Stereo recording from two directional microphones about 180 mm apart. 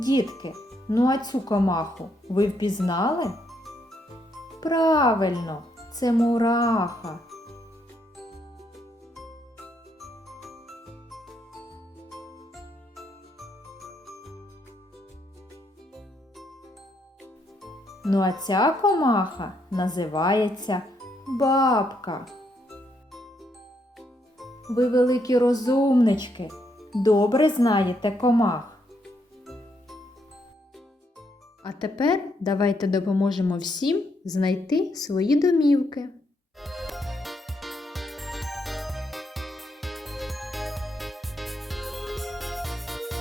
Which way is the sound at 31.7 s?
25° left (ahead or behind).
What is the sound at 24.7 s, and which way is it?
A woman's voice, 20° left (ahead or behind).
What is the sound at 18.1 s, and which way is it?
A woman's voice, 20° left (ahead or behind).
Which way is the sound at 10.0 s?
Centre (ahead or behind).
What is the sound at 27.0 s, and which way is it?
A woman's voice, 20° left (ahead or behind).